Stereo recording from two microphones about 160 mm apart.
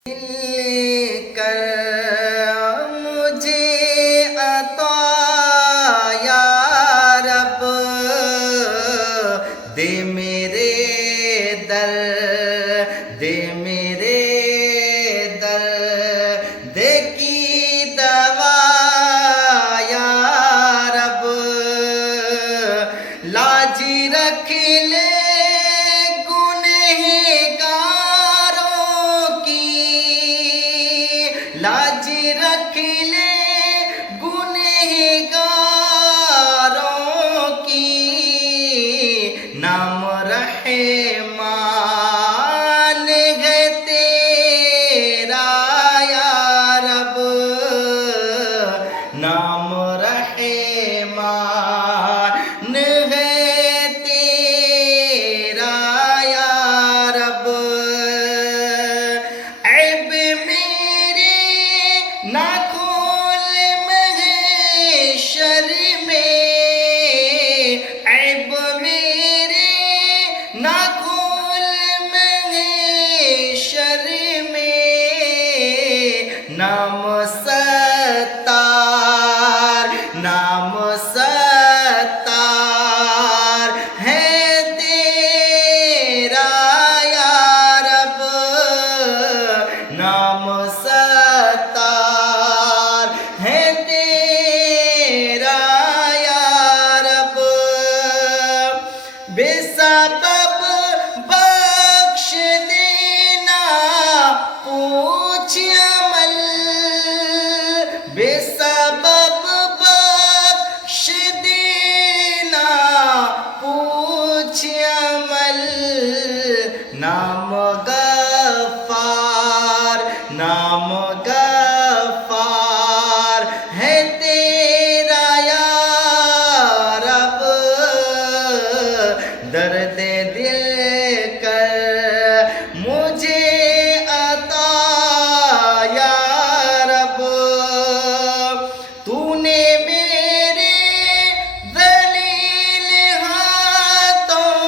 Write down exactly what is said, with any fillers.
दे मेरे दर दे मेरे दर दे की दवा या रब लाजी रख ले गुनहगारों की लाजी रख ले गुनहगारों की नाम रहमान है तेरा या रब नाम रहमान है तेरा या रब ऐब मेरे ना खोल महशर में ऐब मेरे ना खोल महशर में नाम सत्तार नाम सत्तार है तेरा या रब नाम सत्तार है तेरा या रब बेसबब बख्श देना पूछ अमल बेसबब बख्श देना पूछ अमल नाम गफ्फार नाम गफ्फार है तेरा या रब दर्द दिल कर मुझे अता या रब तूने मेरे दलील हाथों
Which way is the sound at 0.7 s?
5° left (ahead or behind).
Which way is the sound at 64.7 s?
5° right (ahead or behind).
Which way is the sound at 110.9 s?
Centre (ahead or behind).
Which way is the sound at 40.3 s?
Centre (ahead or behind).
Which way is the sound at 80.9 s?
Centre (ahead or behind).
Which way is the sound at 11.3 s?
Centre (ahead or behind).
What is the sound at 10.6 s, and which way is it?
Music, centre (ahead or behind).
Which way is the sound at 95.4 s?
5° right (ahead or behind).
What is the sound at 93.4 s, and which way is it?
Chant, 10° left (ahead or behind).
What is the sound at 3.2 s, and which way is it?
Music, 5° left (ahead or behind).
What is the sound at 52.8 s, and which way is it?
Chant, centre (ahead or behind).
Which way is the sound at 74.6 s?
5° right (ahead or behind).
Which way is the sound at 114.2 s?
Centre (ahead or behind).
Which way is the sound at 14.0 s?
15° left (ahead or behind).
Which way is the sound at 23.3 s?
Centre (ahead or behind).